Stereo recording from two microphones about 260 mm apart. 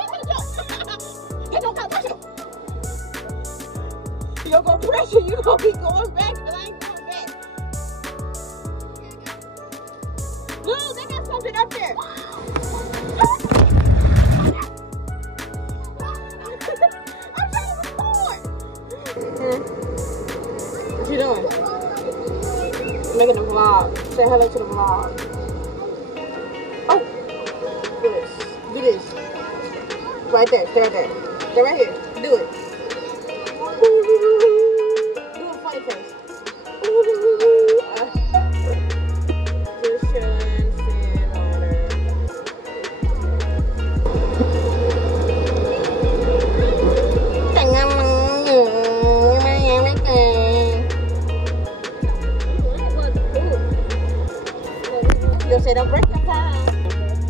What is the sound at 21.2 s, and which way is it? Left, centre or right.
Music, centre.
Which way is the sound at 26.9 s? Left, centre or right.
Centre.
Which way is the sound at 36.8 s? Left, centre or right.
Centre.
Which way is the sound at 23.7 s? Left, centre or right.
Centre.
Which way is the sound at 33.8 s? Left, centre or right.
Centre.